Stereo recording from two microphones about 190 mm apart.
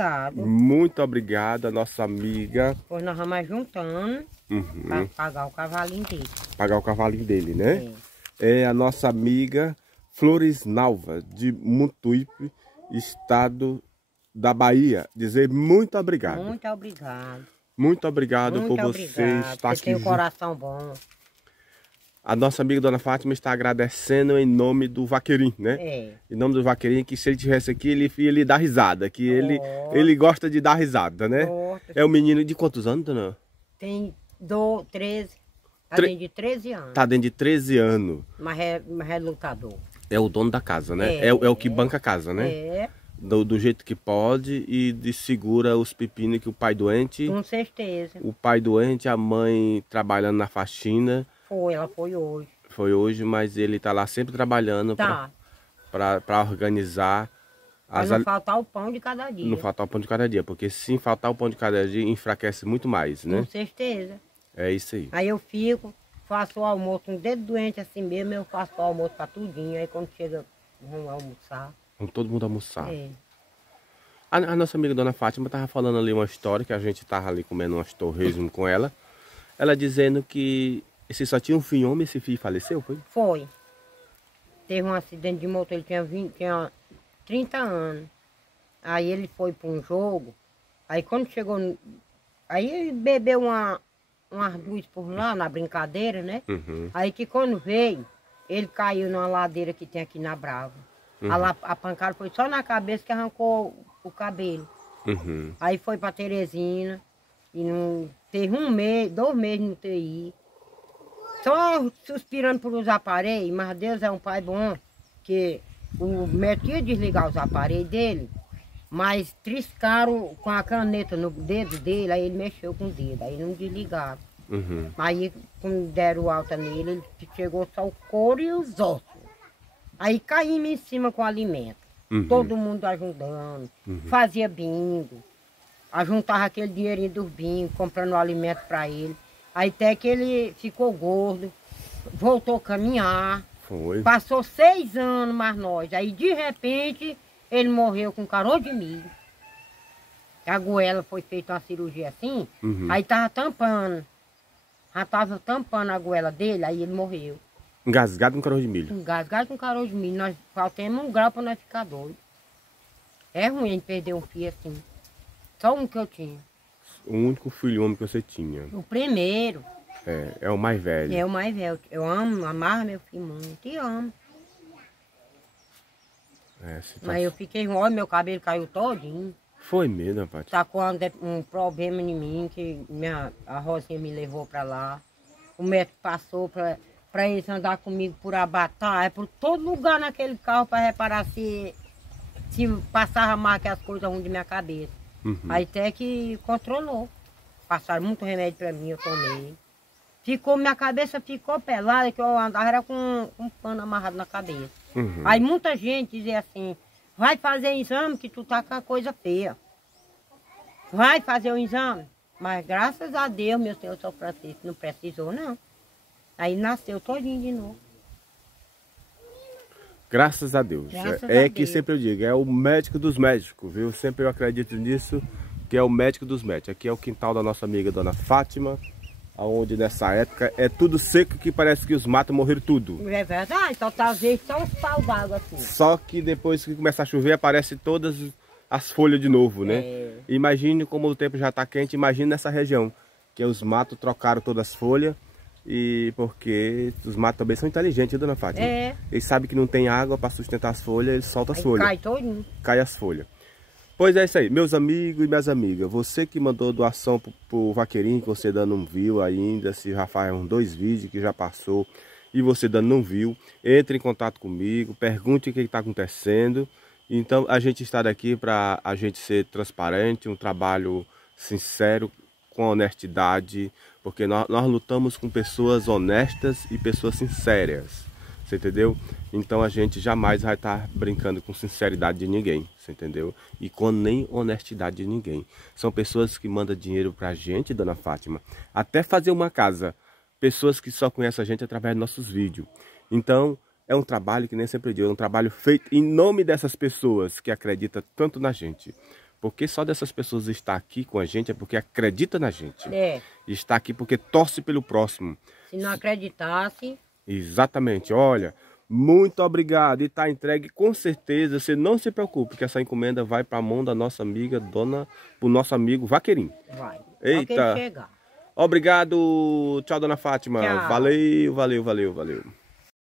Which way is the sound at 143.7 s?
10° right (ahead or behind).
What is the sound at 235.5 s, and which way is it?
Speech, 15° right (ahead or behind).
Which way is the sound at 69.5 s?
Centre (ahead or behind).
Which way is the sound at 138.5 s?
Centre (ahead or behind).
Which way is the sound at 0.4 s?
10° right (ahead or behind).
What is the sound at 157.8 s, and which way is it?
Speech, 15° right (ahead or behind).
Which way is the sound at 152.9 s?
5° left (ahead or behind).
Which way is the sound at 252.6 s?
15° right (ahead or behind).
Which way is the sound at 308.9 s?
20° right (ahead or behind).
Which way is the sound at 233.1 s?
Centre (ahead or behind).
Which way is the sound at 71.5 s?
5° right (ahead or behind).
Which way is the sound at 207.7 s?
5° left (ahead or behind).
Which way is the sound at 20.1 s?
Centre (ahead or behind).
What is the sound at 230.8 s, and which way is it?
Speech, 15° right (ahead or behind).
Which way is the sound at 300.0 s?
5° right (ahead or behind).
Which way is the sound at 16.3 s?
5° right (ahead or behind).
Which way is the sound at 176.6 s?
10° right (ahead or behind).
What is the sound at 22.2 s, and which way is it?
Speech, centre (ahead or behind).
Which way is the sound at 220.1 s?
10° right (ahead or behind).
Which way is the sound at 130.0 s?
Centre (ahead or behind).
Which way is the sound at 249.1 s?
15° right (ahead or behind).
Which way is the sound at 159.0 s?
Centre (ahead or behind).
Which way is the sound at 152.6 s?
15° right (ahead or behind).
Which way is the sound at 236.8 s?
10° right (ahead or behind).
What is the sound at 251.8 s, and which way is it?
Speech, 5° left (ahead or behind).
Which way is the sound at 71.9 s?
5° left (ahead or behind).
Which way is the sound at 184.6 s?
Centre (ahead or behind).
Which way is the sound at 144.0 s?
Centre (ahead or behind).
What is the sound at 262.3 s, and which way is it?
Speech, 5° right (ahead or behind).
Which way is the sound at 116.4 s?
Centre (ahead or behind).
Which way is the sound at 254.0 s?
5° right (ahead or behind).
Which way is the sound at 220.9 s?
Centre (ahead or behind).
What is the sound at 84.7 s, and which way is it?
A man's voice, 5° left (ahead or behind).